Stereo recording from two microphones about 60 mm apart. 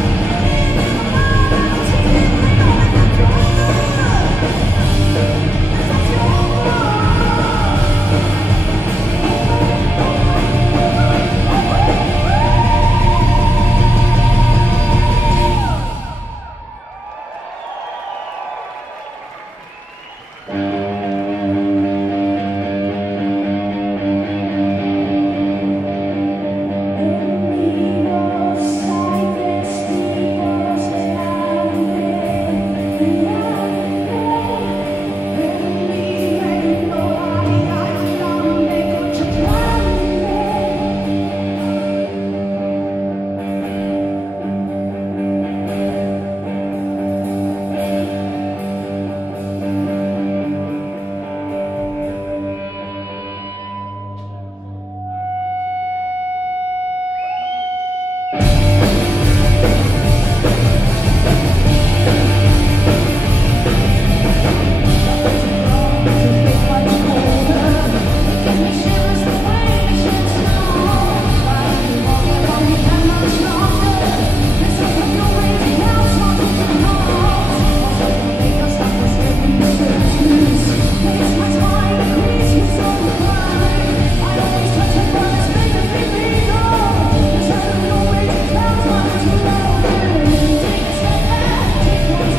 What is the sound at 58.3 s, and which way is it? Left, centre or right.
Music, right.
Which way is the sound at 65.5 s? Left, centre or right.
Right.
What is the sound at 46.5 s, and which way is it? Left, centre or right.
Music, right.